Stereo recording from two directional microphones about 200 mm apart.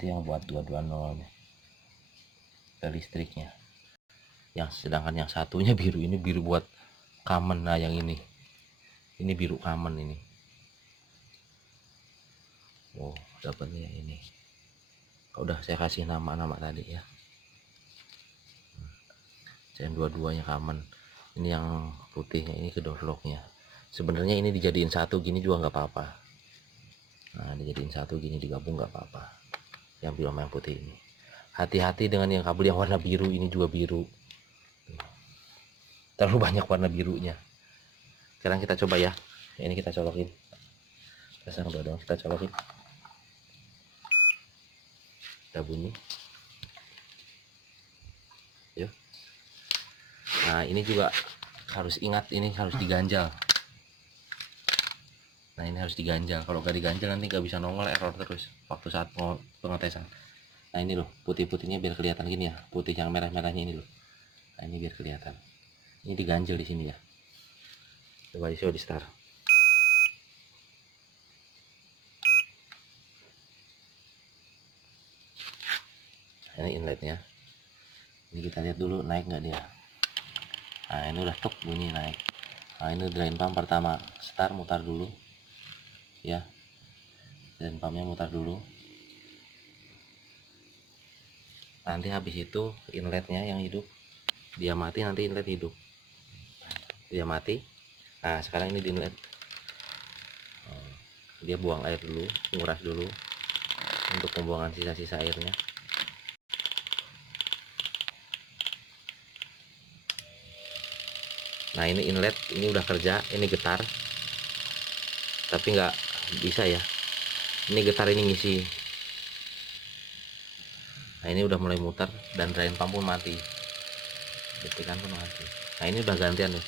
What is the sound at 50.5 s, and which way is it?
Speech, 25° right (ahead or behind).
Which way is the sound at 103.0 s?
20° left (ahead or behind).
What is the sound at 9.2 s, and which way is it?
Speech, 30° right (ahead or behind).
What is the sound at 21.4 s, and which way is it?
Speech, 25° right (ahead or behind).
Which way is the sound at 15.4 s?
30° right (ahead or behind).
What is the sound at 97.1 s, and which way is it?
Speech, 10° right (ahead or behind).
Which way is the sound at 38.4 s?
15° right (ahead or behind).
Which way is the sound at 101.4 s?
10° right (ahead or behind).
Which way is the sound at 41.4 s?
10° right (ahead or behind).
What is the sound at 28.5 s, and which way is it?
Speech, 25° right (ahead or behind).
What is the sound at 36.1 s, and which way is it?
Speech, 15° right (ahead or behind).